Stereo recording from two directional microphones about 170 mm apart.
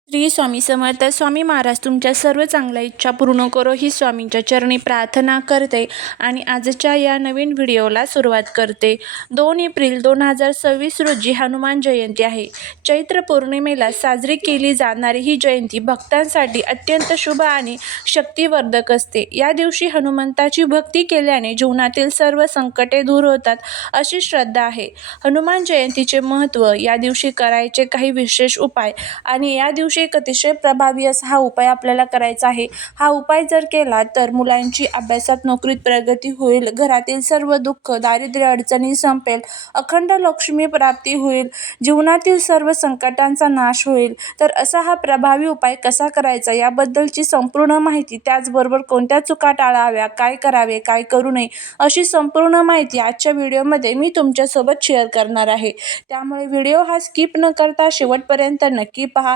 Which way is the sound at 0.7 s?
90° right.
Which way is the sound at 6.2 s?
50° right (ahead or behind).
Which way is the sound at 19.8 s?
45° right (ahead or behind).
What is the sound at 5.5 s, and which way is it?
Speech, 30° right (ahead or behind).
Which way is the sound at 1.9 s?
60° right (ahead or behind).